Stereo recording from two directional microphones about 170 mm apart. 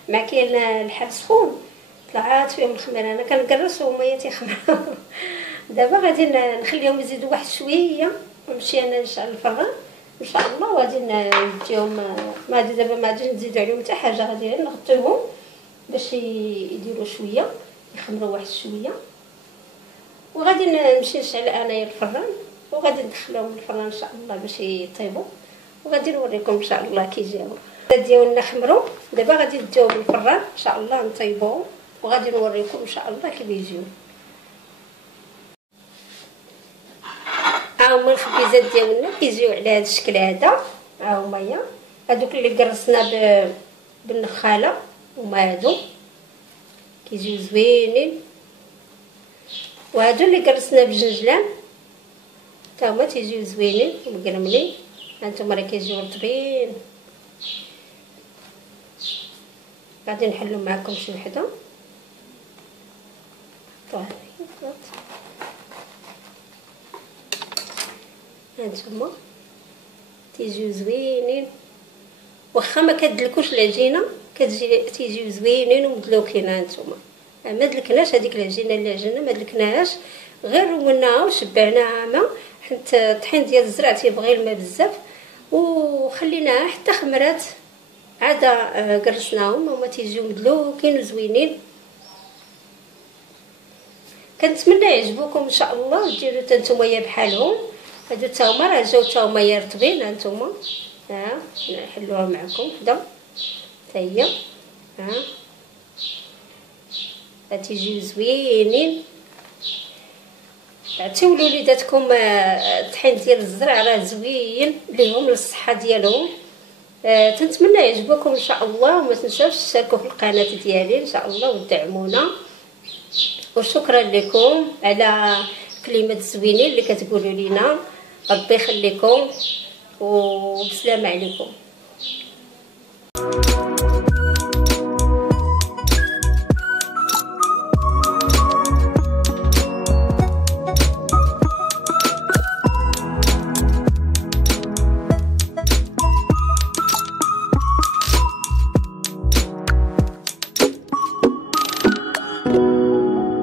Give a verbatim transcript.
ما كاين الحال سخون طلعات فيهم الخميره انا كنقرص وهما تيخمروا. دابا غادي نخليهم يزيدوا واحد شويه ونمشي انا نشعل الفران ان شاء الله وغادي نديهم. ما غادي دابا ما غاديش نزيدو عليهم حتى حاجه، غادي غير نغطيوهم باش يديروا شويه يخمروا واحد شويه وغادي نمشي نشعل انايا الفران وغادي ندخلهم الفران ان شاء الله باش يطيبوا وغادي نوريكم ان شاء الله كي جاو. ديالنا خمروا دابا غادي نديوهم الفران ان شاء الله نطيبوهم وغادي نوريكم ان شاء الله كيف يجيو. ها هما الخبيزات ديالنا كيجيو على هذا الشكل هذا. ها هما هي هذوك اللي قرصنا بالنخاله هما هادو كيجيو زوينين، وهادو اللي قرصنا بالجنجلان حتى هما تيجيو زوينين ومقرملين. هانتوما راه كيجيو رطبين. غادي نحلو معكم شي وحده هانتوما تيجيو زوينين، واخا ما كدلكوش العجينه كتجي تيجيو زوينين ومدلوكين. هانتوما ما دلكناش هذيك العجينه اللي عجننا ما دلكناهاش، غير رومناها وشبعناها ماء حيت الطحين ديال الزرع تيبغي الماء بزاف وخليناها حتى خمرات عاد قرصناهم هما تيجيو مدلوكين وزوينين. كنتمنى يعجبوكم ان شاء الله ديروا حتى نتوما بحالهم. هادو حتى هما راه جاو حتى هما رطبين. هانتوما ها نحلوها معكم وحده حتى هي ها غتيجيو زوينين. عطيو لوليداتكم الطحين ديال الزرع راه زوين ليهم للصحه ديالهم. آه تنتمنى يعجبوكم ان شاء الله، وما تنساوش تشاركوا في القناه ديالي ان شاء الله ودعمونا. وشكرا لكم على كلمات زوينين اللي كتقولوا لينا. ربي يخليكم وبسلامه عليكم.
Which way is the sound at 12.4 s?
45° right (ahead or behind).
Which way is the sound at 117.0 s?
55° right (ahead or behind).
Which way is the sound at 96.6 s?
50° right (ahead or behind).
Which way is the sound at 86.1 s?
50° right (ahead or behind).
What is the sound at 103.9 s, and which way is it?
A woman's voice, 50° right (ahead or behind).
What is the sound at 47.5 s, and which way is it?
A woman's voice, 50° right (ahead or behind).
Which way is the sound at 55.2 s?
50° right (ahead or behind).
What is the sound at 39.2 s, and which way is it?
A woman's voice, 55° right (ahead or behind).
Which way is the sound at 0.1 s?
45° right (ahead or behind).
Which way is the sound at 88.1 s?
55° right (ahead or behind).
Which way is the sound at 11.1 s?
35° right (ahead or behind).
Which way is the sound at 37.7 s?
50° right (ahead or behind).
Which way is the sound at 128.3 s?
50° right (ahead or behind).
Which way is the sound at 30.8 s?
50° right (ahead or behind).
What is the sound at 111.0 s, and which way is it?
Speech, 45° right (ahead or behind).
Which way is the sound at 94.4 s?
50° right (ahead or behind).